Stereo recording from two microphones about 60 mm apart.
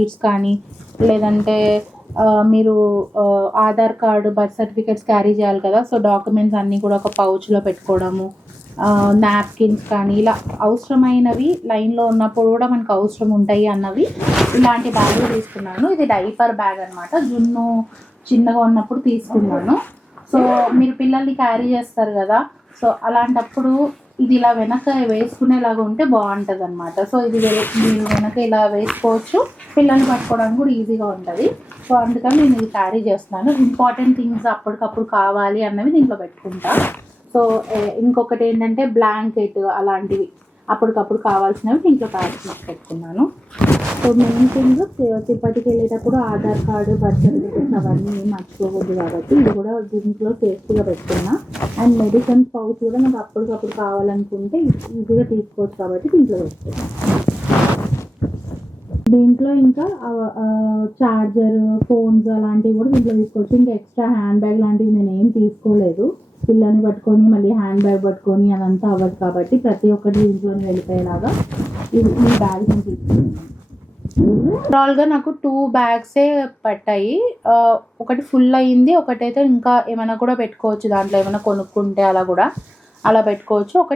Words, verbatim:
Kits కానీ లేదంటే మీరు Aadhaar card birth certificates carry చేయాలి కదా, సో డాక్యుమెంట్స్ అన్నీ కూడా ఒక పౌచ్లో పెట్టుకోవడము, నాప్కిన్స్ కానీ ఇలా అవసరమైనవి లైన్లో ఉన్నప్పుడు కూడా మనకు అవసరం ఉంటాయి అన్నవి ఇలాంటి బ్యాగులు తీసుకున్నాను. ఇది డైపర్ బ్యాగ్ అనమాట, జున్ను చిన్నగా ఉన్నప్పుడు తీసుకున్నాను. సో మీరు పిల్లల్ని క్యారీ చేస్తారు కదా, సో అలాంటప్పుడు ఇది ఇలా వెనక వేసుకునేలాగా ఉంటే బాగుంటుంది అనమాట. సో ఇది మీరు వెనక ఇలా వేసుకోవచ్చు, పిల్లల్ని పట్టుకోవడానికి కూడా ఈజీగా ఉంటుంది. సో అందుకని నేను ఇది క్యారీ చేస్తున్నాను. ఇంపార్టెంట్ థింగ్స్ అప్పటికప్పుడు కావాలి అన్నవి దీంట్లో పెట్టుకుంటా. సో ఇంకొకటి ఏంటంటే బ్లాంకెట్ అలాంటివి అప్పటికప్పుడు కావాల్సినవి దీంట్లో ప్యాక్ చేసి పెట్టుకున్నాను. సో మెయిన్ థింగ్ తిరుపతికి వెళ్ళేటప్పుడు ఆధార్ కార్డు బర్త్ సర్టిఫికేట్స్ అవన్నీ మర్చిపోవద్దు కాబట్టి ఇది కూడా దీంట్లో సేఫ్టీగా పెట్టుకున్నా. అండ్ మెడిసిన్స్ పౌచ్ కూడా నాకు అప్పటికప్పుడు కావాలనుకుంటే ఈజీగా తీసుకోవచ్చు కాబట్టి దీంట్లో పెట్టుకున్నాను. దీంట్లో ఇంకా చార్జర్ ఫోన్స్ అలాంటివి కూడా దీంట్లో తీసుకోవచ్చు. ఇంకా ఎక్స్ట్రా హ్యాండ్ బ్యాగ్ లాంటివి నేను ఏం తీసుకోలేదు, పిల్లల్ని పట్టుకొని మళ్ళీ హ్యాండ్ బ్యాగ్ పట్టుకొని అదంతా అవ్వదు కాబట్టి ప్రతి ఒక్కటి దీంట్లోనే వెళ్ళిపోయేలాగా ఇది ఈ బ్యాగ్ నేను తీసుకున్నాను. ఓవరాల్గా నాకు టూ బ్యాగ్సే పట్టాయి, ఒకటి ఫుల్ అయ్యింది, ఒకటైతే ఇంకా ఏమైనా కూడా పెట్టుకోవచ్చు, దాంట్లో ఏమైనా కొనుక్కుంటే అలా కూడా అలా పెట్టుకోవచ్చు. ఒకటి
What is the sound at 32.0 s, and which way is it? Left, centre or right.
A woman's voice, left.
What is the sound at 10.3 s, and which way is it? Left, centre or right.
Speech, right.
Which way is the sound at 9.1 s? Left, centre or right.
Centre.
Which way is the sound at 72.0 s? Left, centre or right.
Left.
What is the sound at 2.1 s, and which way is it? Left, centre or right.
Speech, centre.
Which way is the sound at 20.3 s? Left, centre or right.
Centre.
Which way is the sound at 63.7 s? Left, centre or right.
Left.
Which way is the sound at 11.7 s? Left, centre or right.
Centre.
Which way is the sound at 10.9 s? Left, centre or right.
Centre.